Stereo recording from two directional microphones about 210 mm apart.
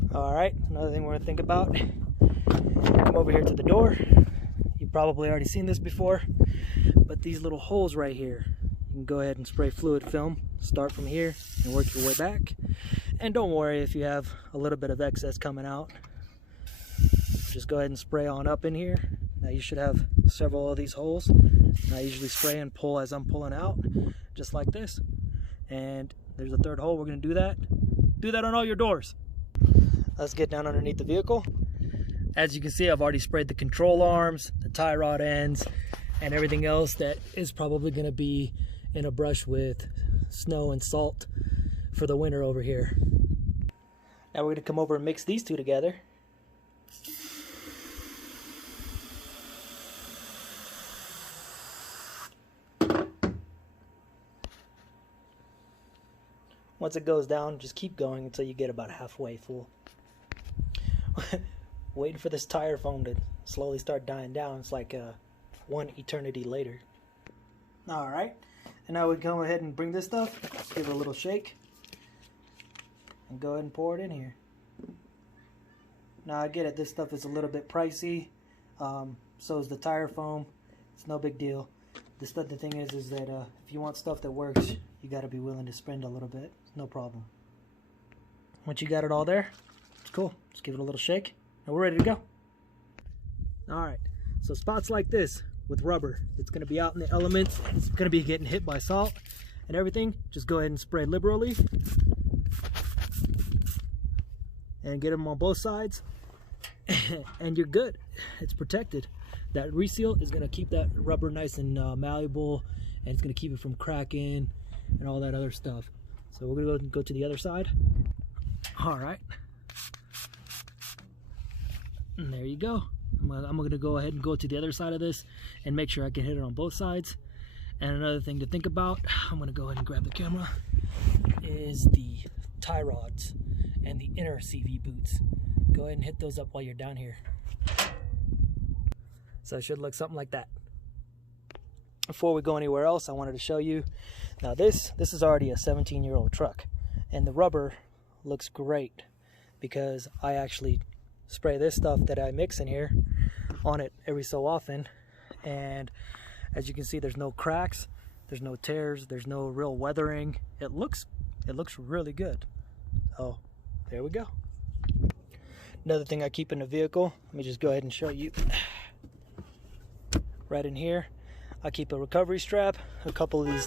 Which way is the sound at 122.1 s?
30° left (ahead or behind).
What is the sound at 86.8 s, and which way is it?
Speech, 10° left (ahead or behind).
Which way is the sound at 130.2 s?
20° left (ahead or behind).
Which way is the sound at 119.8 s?
10° left (ahead or behind).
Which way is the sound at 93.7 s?
15° left (ahead or behind).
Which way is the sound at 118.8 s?
25° left (ahead or behind).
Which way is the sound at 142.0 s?
Centre (ahead or behind).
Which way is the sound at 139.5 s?
15° right (ahead or behind).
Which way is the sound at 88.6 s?
5° left (ahead or behind).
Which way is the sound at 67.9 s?
10° left (ahead or behind).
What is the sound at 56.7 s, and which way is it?
Speech, centre (ahead or behind).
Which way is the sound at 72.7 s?
20° left (ahead or behind).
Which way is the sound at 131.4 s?
15° right (ahead or behind).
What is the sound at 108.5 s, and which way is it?
Speech, 20° left (ahead or behind).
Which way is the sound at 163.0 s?
Centre (ahead or behind).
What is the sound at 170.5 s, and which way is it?
Speech, 5° right (ahead or behind).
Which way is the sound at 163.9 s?
Centre (ahead or behind).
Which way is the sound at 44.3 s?
Centre (ahead or behind).